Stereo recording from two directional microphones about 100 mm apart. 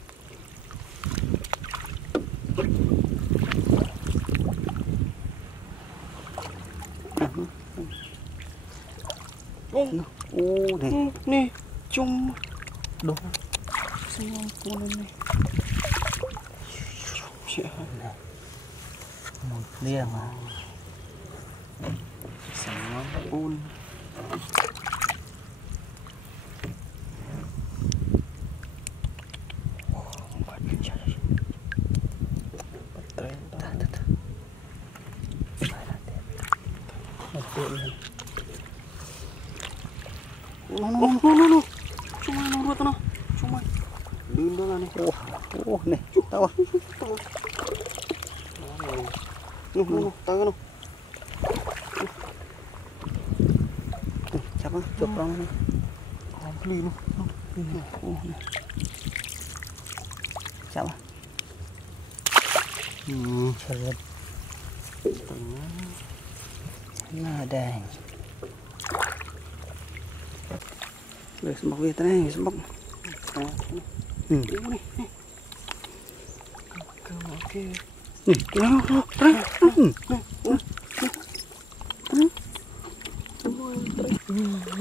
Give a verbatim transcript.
Oh, nih, nih, cuma dong, semampunan nih. Siapa? Dia mah, semampun. Oh, empat jam. Betul. Tak, tak, tak. Betul. No, no, no, no, no. Cuma nurut no. Cuma lindung nih. Wah, oh nih. Tahu. Tahu. Nuh, nuh, tangan nuh. Tuh, siapa? Coprang nih. Beli nuh. Oh, nih. Siapa? Hmm, seret. Nah, dang. Udah sembak kita nih, sembak. Hmm. Oke, oke. Nih, no, no, try. Hmm.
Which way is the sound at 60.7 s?
5° left (ahead or behind).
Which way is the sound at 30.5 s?
15° left (ahead or behind).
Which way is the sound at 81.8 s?
35° left (ahead or behind).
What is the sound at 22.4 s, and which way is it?
Vehicle, 10° left (ahead or behind).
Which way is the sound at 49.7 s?
30° left (ahead or behind).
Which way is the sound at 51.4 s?
Centre (ahead or behind).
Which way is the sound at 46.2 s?
40° left (ahead or behind).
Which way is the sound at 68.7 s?
20° left (ahead or behind).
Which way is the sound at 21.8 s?
20° left (ahead or behind).